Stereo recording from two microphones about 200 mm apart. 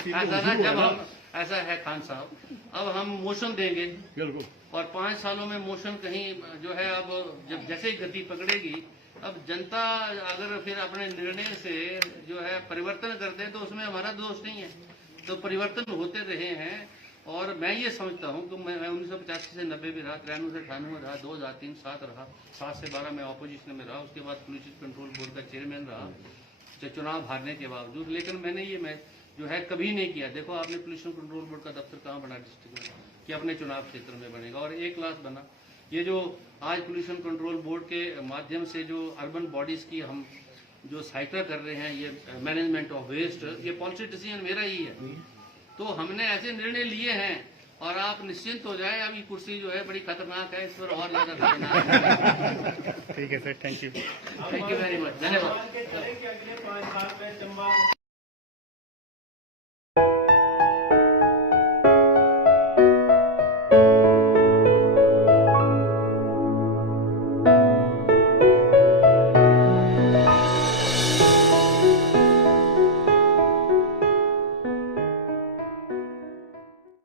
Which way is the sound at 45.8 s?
Centre (ahead or behind).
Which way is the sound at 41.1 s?
5° left (ahead or behind).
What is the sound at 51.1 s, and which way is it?
Speech, 60° right (ahead or behind).